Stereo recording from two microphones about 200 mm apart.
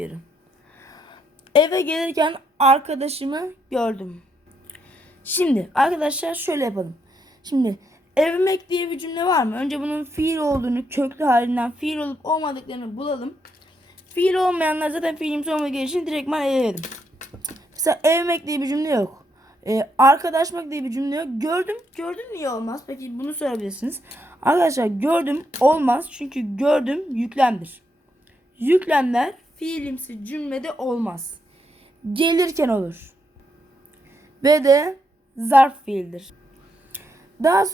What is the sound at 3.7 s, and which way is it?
A woman's voice, 5° left (ahead or behind).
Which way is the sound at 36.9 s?
10° right (ahead or behind).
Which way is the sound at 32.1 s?
25° right (ahead or behind).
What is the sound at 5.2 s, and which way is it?
A woman's voice, 10° left (ahead or behind).